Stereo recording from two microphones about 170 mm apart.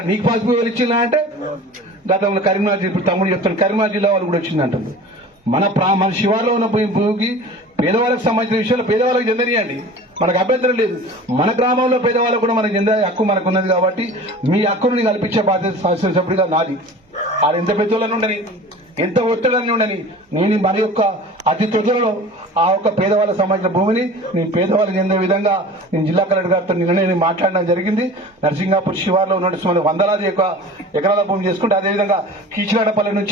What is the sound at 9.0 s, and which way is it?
A man's voice, 25° right (ahead or behind).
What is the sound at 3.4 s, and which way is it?
A man's voice, 30° right (ahead or behind).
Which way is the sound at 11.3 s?
30° right (ahead or behind).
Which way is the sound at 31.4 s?
45° right (ahead or behind).